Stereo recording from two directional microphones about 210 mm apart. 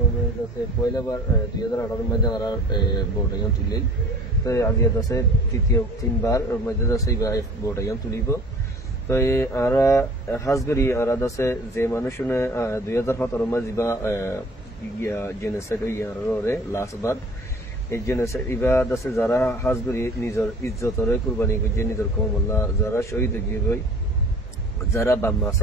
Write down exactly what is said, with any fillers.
পয়লাবার দুই হাজার আঠারোর মধ্যে আমরা ভোট আইন তুলি তো আগে আছে তৃতীয় তিনবার মধ্যে আছে এবার ভোট আইন তুলিব তো আমরা হাজগরি আমরা আছে যে মানুষ দুই হাজার সতেরোর মাঝে বা জেনোসাইড হয়ে লাস্টবার এই জেনোসাইড এবার আছে যারা হাজগরি নিজের ইজ্জতরে কুরবানি করছে নিজের কমল্লা যারা শহীদ গিয়ে যারা বাম্মা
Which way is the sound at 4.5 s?
15° left (ahead or behind).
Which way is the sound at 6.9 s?
15° left (ahead or behind).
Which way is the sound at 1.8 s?
20° left (ahead or behind).